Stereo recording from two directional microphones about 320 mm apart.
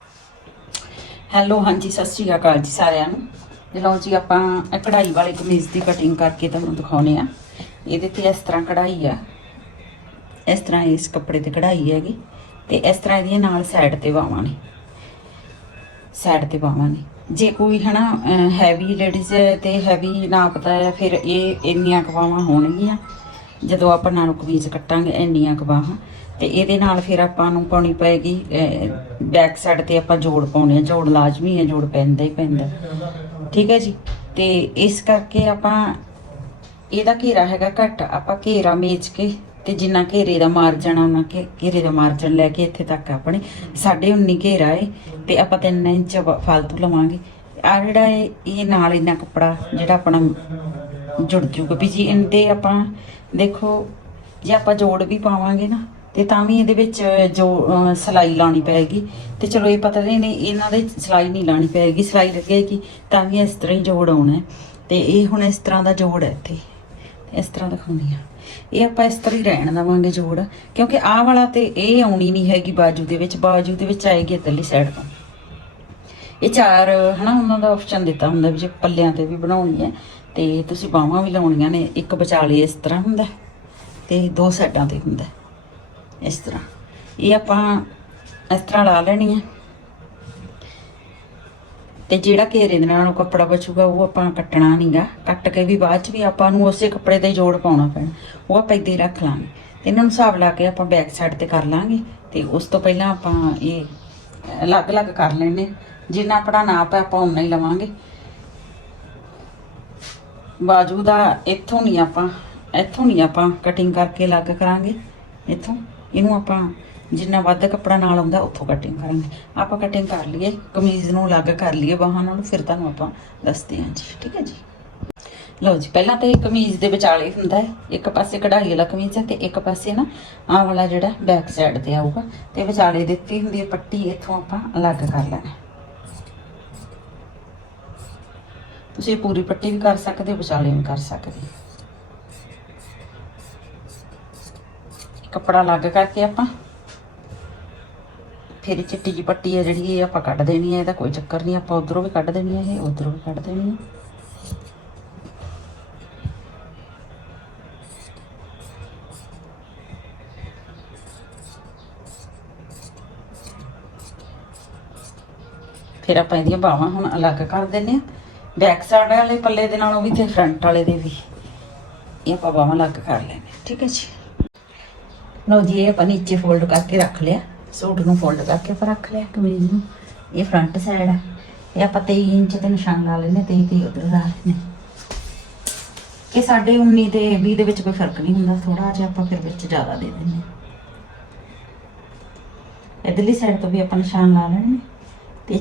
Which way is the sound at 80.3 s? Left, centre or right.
Centre.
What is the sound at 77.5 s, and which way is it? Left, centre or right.
A woman's voice, centre.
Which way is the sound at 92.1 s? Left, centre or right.
Centre.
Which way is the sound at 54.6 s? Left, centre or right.
Centre.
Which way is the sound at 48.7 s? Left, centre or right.
Left.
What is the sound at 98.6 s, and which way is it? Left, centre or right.
Speech, left.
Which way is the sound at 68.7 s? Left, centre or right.
Centre.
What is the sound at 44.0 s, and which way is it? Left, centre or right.
A woman's voice, left.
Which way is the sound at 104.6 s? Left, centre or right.
Centre.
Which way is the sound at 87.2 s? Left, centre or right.
Left.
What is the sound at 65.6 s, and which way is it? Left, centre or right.
Speech, left.